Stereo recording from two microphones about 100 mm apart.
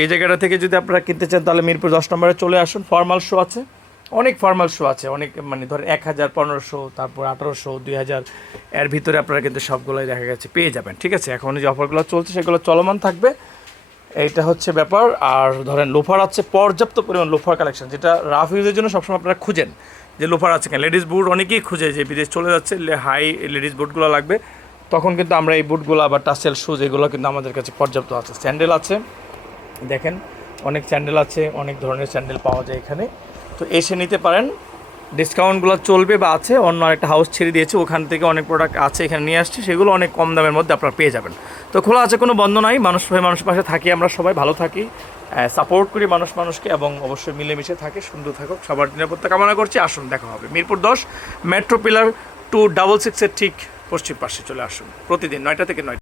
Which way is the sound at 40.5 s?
Centre (ahead or behind).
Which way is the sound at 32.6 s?
20° right (ahead or behind).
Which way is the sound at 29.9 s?
25° left (ahead or behind).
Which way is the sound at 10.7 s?
20° right (ahead or behind).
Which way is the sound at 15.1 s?
5° right (ahead or behind).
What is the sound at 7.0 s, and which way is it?
Speech, 45° right (ahead or behind).